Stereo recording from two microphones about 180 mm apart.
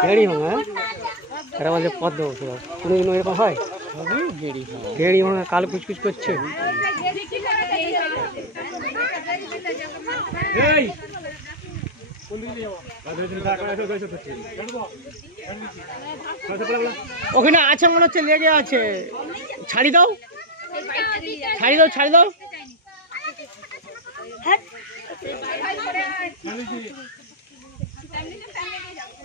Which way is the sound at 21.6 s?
45° right (ahead or behind).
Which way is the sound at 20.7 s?
55° left (ahead or behind).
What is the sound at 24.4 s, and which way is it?
Speech, 50° left (ahead or behind).